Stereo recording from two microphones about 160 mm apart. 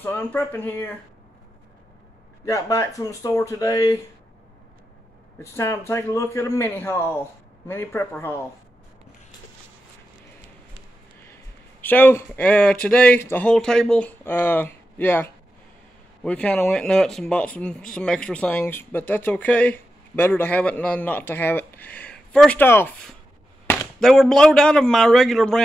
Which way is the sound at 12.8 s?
10° left (ahead or behind).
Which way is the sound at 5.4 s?
20° left (ahead or behind).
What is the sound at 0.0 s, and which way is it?
A man's voice, 10° left (ahead or behind).